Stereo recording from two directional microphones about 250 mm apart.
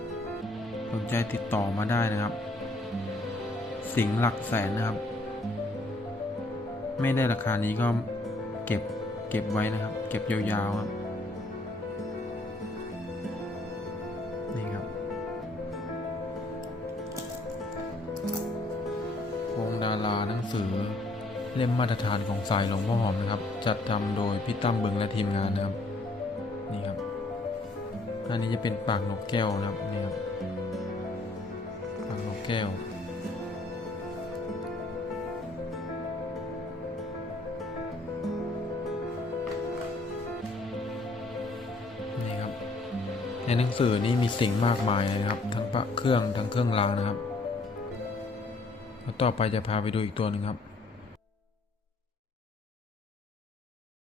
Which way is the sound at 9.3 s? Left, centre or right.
Centre.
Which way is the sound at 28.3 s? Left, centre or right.
Centre.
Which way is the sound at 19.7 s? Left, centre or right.
Centre.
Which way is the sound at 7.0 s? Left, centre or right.
Centre.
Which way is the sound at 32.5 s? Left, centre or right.
Centre.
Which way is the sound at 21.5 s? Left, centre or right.
Left.